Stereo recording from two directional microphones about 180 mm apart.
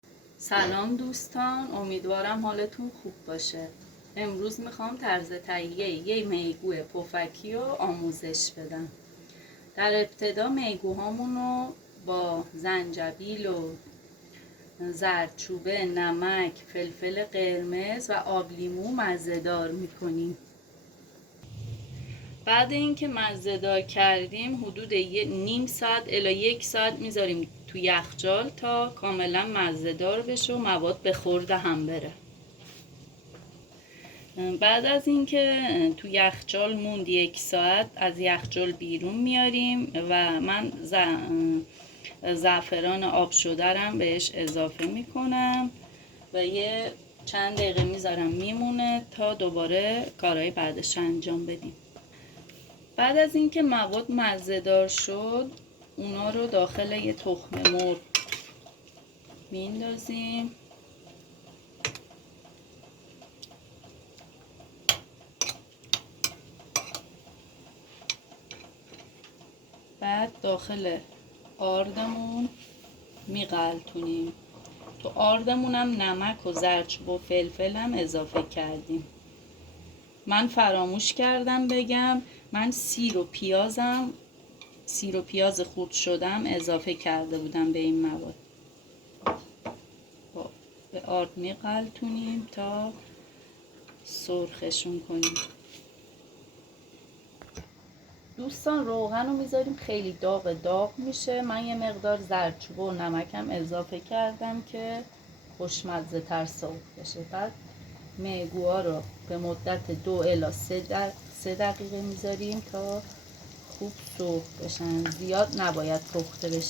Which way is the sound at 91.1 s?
60° left (ahead or behind).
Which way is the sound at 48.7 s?
80° left.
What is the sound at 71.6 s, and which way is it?
Speech, 55° left (ahead or behind).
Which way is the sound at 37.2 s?
75° left (ahead or behind).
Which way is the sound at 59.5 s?
70° left (ahead or behind).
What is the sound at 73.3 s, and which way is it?
Speech, 55° left (ahead or behind).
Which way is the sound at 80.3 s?
55° left (ahead or behind).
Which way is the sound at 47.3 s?
65° left (ahead or behind).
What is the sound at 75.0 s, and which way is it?
Speech, 55° left (ahead or behind).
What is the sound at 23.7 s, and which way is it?
Speech, 65° left (ahead or behind).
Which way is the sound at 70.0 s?
60° left (ahead or behind).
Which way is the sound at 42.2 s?
85° left.